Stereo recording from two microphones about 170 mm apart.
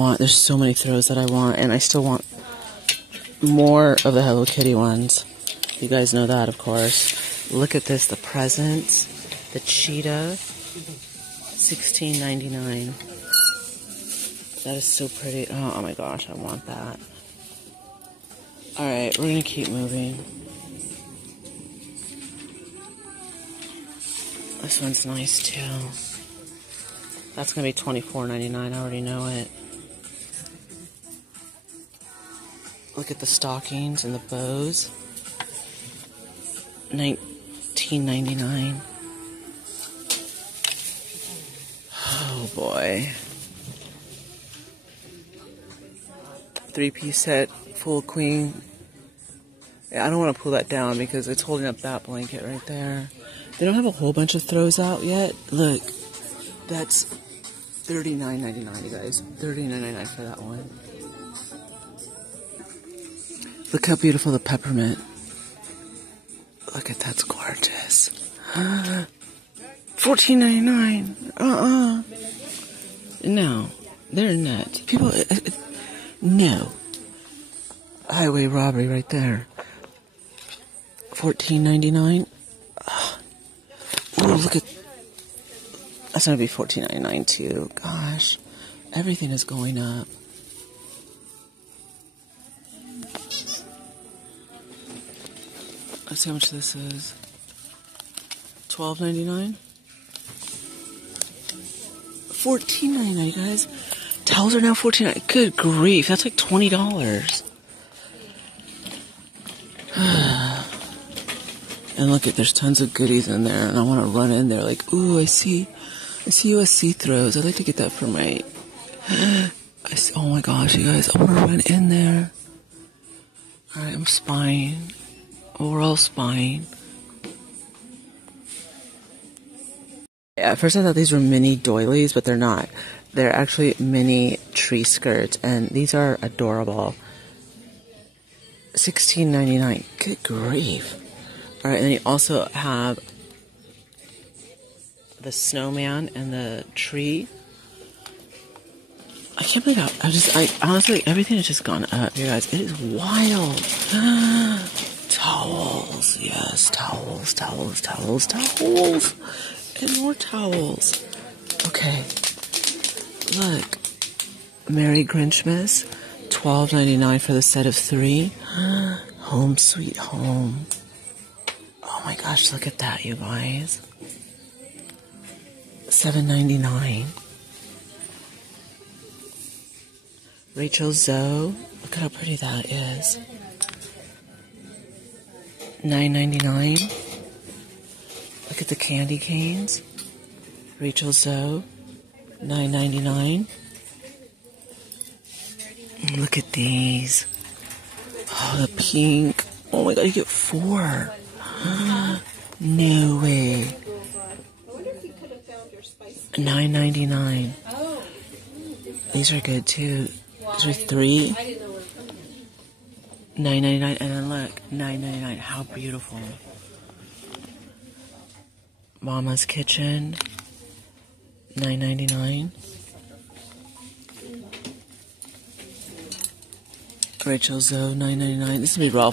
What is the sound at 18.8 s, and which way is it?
Speech, centre (ahead or behind).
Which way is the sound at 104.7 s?
Centre (ahead or behind).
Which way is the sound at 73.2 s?
10° left (ahead or behind).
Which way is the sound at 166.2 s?
35° right (ahead or behind).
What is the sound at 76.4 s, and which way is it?
Speech, 35° right (ahead or behind).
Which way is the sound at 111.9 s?
35° right (ahead or behind).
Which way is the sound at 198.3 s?
30° right (ahead or behind).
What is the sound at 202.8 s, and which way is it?
Speech, 40° right (ahead or behind).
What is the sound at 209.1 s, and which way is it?
Speech, 25° right (ahead or behind).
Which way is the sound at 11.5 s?
10° right (ahead or behind).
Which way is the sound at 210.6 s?
30° right (ahead or behind).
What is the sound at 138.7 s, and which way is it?
Speech, 20° right (ahead or behind).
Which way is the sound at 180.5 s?
20° right (ahead or behind).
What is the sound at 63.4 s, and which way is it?
Speech, 20° right (ahead or behind).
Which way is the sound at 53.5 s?
55° right (ahead or behind).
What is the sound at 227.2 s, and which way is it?
Speech, 20° right (ahead or behind).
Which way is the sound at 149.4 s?
30° right (ahead or behind).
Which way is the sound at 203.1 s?
25° right (ahead or behind).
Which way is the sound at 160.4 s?
40° right (ahead or behind).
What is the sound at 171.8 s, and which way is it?
Speech, 25° right (ahead or behind).